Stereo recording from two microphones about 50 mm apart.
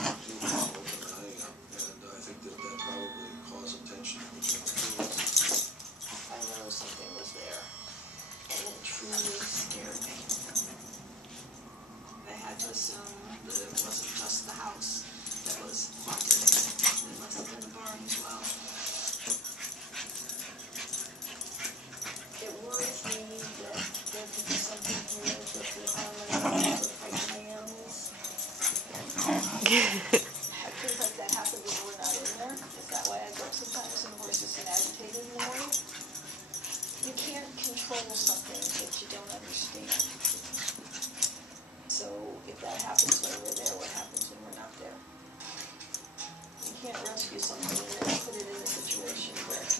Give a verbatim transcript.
Something was there, and it truly scared me. They had to assume that it wasn't just the house that was haunted. It must have been the barn as well. It worries me that there could be something here that the harmony with fighting animals. I feel like that happened when we're not in there. Is that why I go sometimes and the horse is agitated in the morning? You can't control something that you don't understand. So if that happens when we're there, what happens when we're not there? You can't rescue something and then put it in a situation where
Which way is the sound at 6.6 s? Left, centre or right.
Right.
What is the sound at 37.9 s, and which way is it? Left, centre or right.
Dog, centre.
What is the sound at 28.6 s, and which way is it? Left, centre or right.
Dog, centre.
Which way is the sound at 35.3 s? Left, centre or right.
Centre.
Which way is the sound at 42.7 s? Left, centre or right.
Centre.